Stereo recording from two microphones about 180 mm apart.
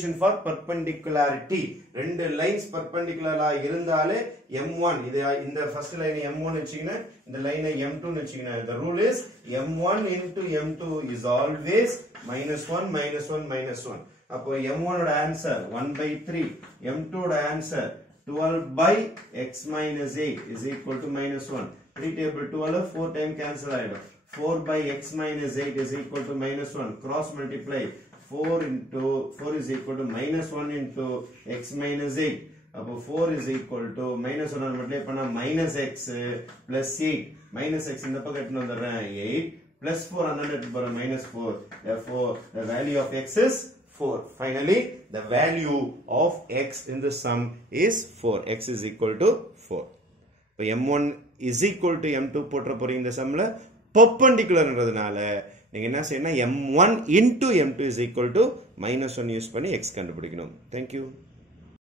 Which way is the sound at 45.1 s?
25° right (ahead or behind).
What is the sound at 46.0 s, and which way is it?
Speech, 45° right (ahead or behind).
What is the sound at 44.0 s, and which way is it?
Speech, 15° right (ahead or behind).